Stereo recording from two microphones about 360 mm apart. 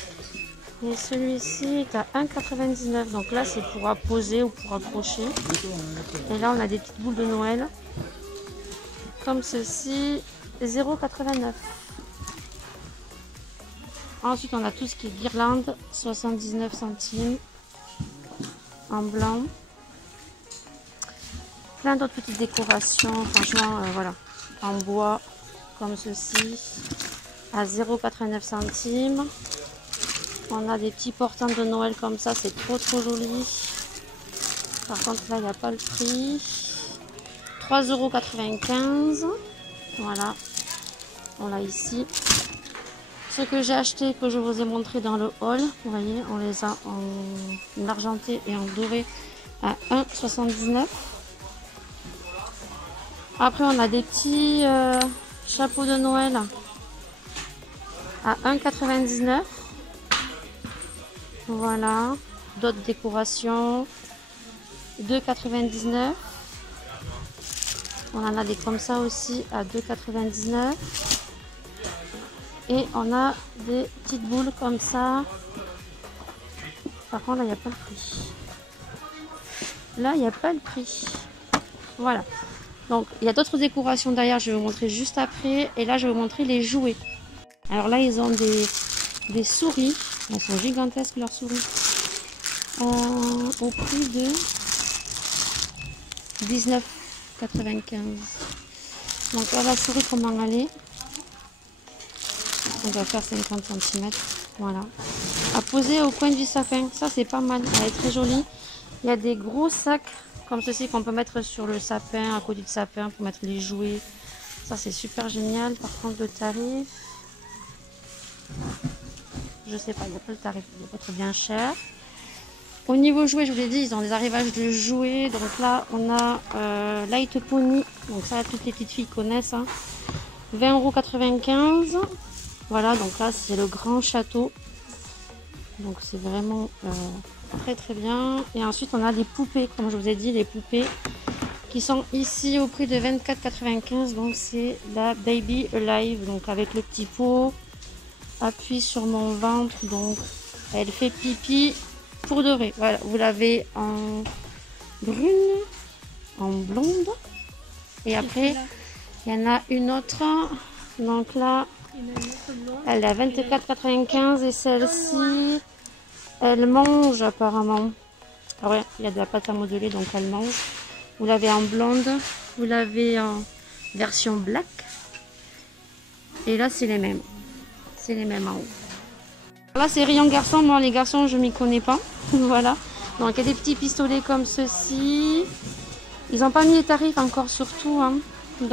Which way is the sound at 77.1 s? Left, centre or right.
Centre.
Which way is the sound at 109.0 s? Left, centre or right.
Centre.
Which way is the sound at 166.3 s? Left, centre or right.
Centre.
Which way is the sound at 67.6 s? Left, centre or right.
Left.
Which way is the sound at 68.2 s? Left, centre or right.
Centre.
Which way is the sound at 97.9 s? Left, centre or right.
Centre.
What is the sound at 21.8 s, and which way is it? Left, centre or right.
Speech, centre.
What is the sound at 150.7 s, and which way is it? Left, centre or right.
A woman's voice, centre.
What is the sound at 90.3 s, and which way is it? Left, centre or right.
Speech, centre.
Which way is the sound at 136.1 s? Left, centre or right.
Centre.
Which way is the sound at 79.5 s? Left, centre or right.
Centre.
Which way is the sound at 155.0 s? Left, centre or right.
Centre.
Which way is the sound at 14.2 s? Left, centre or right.
Centre.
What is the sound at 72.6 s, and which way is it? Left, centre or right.
Speech, centre.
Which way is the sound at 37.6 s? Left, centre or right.
Centre.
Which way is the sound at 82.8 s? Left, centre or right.
Centre.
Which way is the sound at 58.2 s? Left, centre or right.
Centre.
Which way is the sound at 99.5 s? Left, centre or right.
Centre.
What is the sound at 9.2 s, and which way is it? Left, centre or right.
Speech, centre.